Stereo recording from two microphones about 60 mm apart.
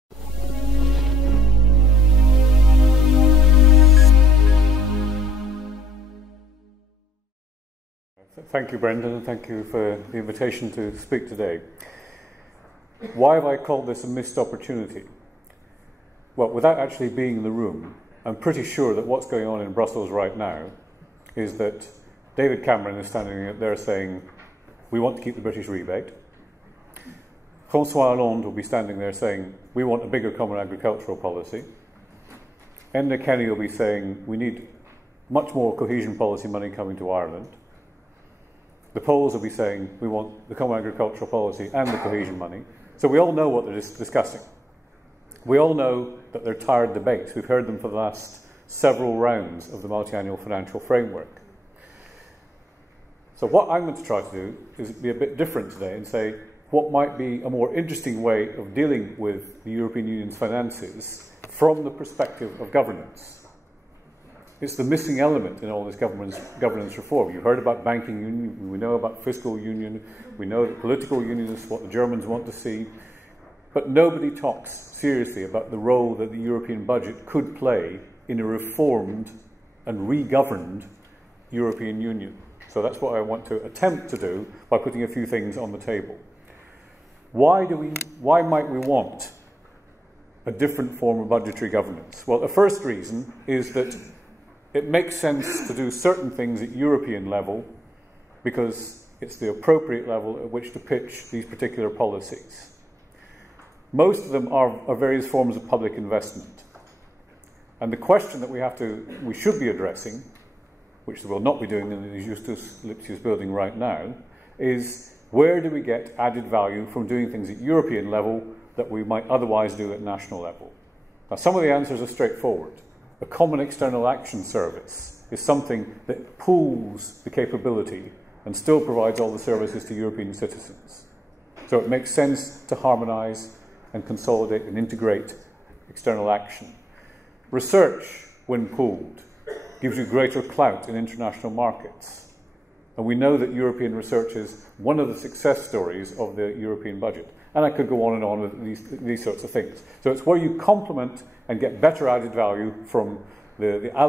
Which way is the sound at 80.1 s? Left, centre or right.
Right.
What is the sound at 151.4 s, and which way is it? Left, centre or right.
Speech, centre.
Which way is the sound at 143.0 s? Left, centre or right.
Right.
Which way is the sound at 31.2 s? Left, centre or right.
Right.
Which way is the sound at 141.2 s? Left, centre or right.
Right.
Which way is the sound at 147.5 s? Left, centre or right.
Right.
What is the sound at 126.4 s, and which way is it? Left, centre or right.
Speech, right.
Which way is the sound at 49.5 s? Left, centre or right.
Right.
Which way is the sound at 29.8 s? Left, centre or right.
Right.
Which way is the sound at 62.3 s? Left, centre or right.
Right.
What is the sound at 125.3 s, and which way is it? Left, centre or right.
Speech, right.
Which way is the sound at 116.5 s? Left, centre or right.
Right.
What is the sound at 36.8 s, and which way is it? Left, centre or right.
A man's voice, right.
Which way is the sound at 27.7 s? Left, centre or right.
Right.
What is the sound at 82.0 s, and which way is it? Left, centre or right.
A man's voice, right.